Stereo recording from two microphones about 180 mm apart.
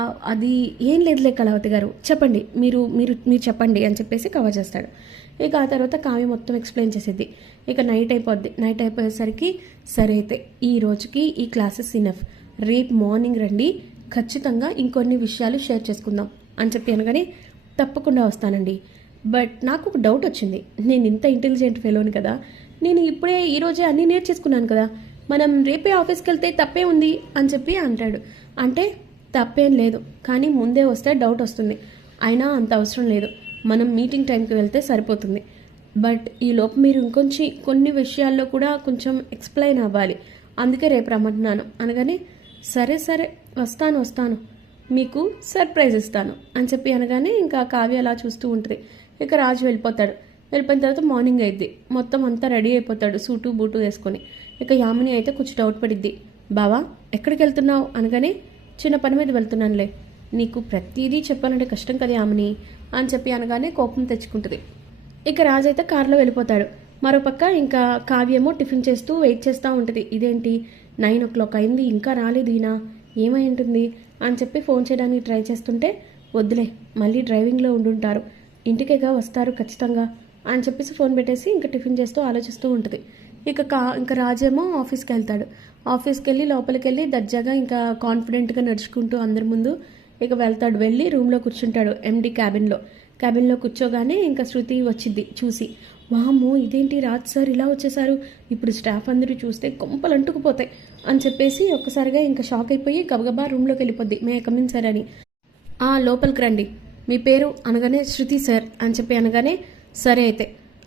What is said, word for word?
అది ఏం లేదులే కళావతి గారు, చెప్పండి మీరు మీరు మీరు చెప్పండి అని చెప్పేసి కవర్ చేస్తాడు. ఇక ఆ తర్వాత కావ్య మొత్తం ఎక్స్ప్లెయిన్ చేసేది. ఇక నైట్ అయిపోద్ది. నైట్ అయిపోయేసరికి సరే అయితే ఈ రోజుకి ఈ క్లాసెస్ ఇనఫ్, రేపు మార్నింగ్ రండి, ఖచ్చితంగా ఇంకొన్ని విషయాలు షేర్ చేసుకుందాం అని చెప్పి అనగానే తప్పకుండా వస్తానండి. బట్ నాకు ఒక డౌట్ వచ్చింది, నేను ఇంత ఇంటెలిజెంట్ ఫెలోని కదా, నేను ఇప్పుడే ఈరోజే అన్నీ నేర్చేసుకున్నాను కదా, మనం రేపే ఆఫీస్కి వెళ్తే తప్పే ఉంది అని చెప్పి అంటాడు. అంటే తప్పేం లేదు, కానీ ముందే వస్తే డౌట్ వస్తుంది, అయినా అంత అవసరం లేదు, మనం మీటింగ్ టైంకి వెళ్తే సరిపోతుంది. బట్ ఈ లోపు మీరు ఇంకొంచెం కొన్ని విషయాల్లో కూడా కొంచెం ఎక్స్ప్లెయిన్ అవ్వాలి, అందుకే రేపు రమ్మంటున్నాను అనగానే సరే సరే వస్తాను వస్తాను మీకు సర్ప్రైజ్ ఇస్తాను అని చెప్పి అనగానే ఇంకా కావ్య అలా చూస్తూ ఉంటుంది. ఇక రాజు వెళ్ళిపోతాడు. వెళ్ళిపోయిన తర్వాత మార్నింగ్ అయింది. మొత్తం అంతా రెడీ అయిపోతాడు సూటు బూటు వేసుకొని. ఇక యామిని అయితే కొంచెం డౌట్ పడిద్ది. బావా ఎక్కడికి వెళ్తున్నావు అనగానే చిన్న పని మీద వెళ్తున్నానులే, నీకు ప్రతిదీ చెప్పాలంటే కష్టం కదా యామిని అని చెప్పి అనగానే కోపం తెచ్చుకుంటుంది. ఇక రాజు అయితే కారులో వెళ్ళిపోతాడు. మరోపక్క ఇంకా కావ్యేమో టిఫిన్ చేస్తూ వెయిట్ చేస్తూ ఉంటుంది. ఇదేంటి నైన్ ఓ క్లాక్ అయింది ఇంకా రాలేదు ఈయన, ఏమై ఉంటుంది అని చెప్పి ఫోన్ చేయడానికి ట్రై చేస్తుంటే వద్దులే మళ్ళీ డ్రైవింగ్లో ఉండుంటారు, ఇంటికేగా వస్తారు ఖచ్చితంగా అని చెప్పేసి ఫోన్ పెట్టేసి ఇంకా టిఫిన్ చేస్తూ ఆలోచిస్తూ ఉంటుంది. ఇక కా ఇంకా రాజేమో ఆఫీస్కి వెళ్తాడు. ఆఫీస్కి వెళ్ళి లోపలికి వెళ్ళి దర్జాగా ఇంకా కాన్ఫిడెంట్గా నడుచుకుంటూ అందరి ముందు ఇక వెళ్తాడు. వెళ్ళి రూమ్లో కూర్చుంటాడు ఎండి క్యాబిన్లో. క్యాబిన్లో కూర్చోగానే ఇంకా శృతి వచ్చింది చూసి, వామ్మో ఇదేంటి రాజ్ సార్ ఇలా వచ్చేసారు, ఇప్పుడు స్టాఫ్ అందరూ చూస్తే కొంపలు అంటుకుపోతాయి అని చెప్పేసి ఒక్కసారిగా ఇంకా షాక్ అయిపోయి గబగబా రూమ్లోకి వెళ్ళిపోద్ది. మే కమిన్ సార్ అని. ఆ లోపలికి రండి, మీ పేరు అనగానే శృతి సార్ అని చెప్పి అనగానే సరే అయితే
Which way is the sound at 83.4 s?
15° right (ahead or behind).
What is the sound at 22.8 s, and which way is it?
A woman's voice, 30° right (ahead or behind).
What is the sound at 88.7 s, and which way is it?
A woman's voice, 25° right (ahead or behind).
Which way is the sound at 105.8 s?
20° right (ahead or behind).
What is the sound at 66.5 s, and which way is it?
A woman's voice, 35° right (ahead or behind).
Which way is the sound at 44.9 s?
30° right (ahead or behind).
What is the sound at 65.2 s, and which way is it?
A woman's voice, 35° right (ahead or behind).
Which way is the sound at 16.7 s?
40° right (ahead or behind).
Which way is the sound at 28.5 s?
30° right (ahead or behind).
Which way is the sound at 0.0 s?
20° right (ahead or behind).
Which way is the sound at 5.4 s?
30° right (ahead or behind).